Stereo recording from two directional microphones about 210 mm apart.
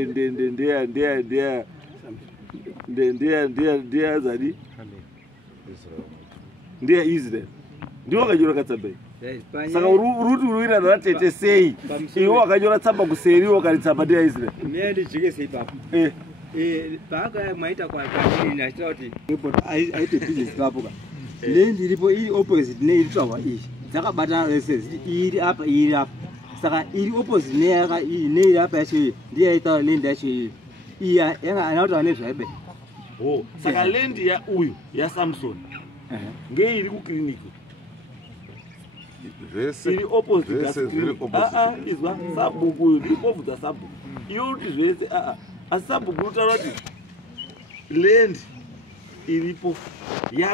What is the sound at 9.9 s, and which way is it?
Speech, 15° right (ahead or behind).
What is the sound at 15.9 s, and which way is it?
Speech, 15° right (ahead or behind).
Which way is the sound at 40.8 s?
15° left (ahead or behind).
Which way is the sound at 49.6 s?
30° left (ahead or behind).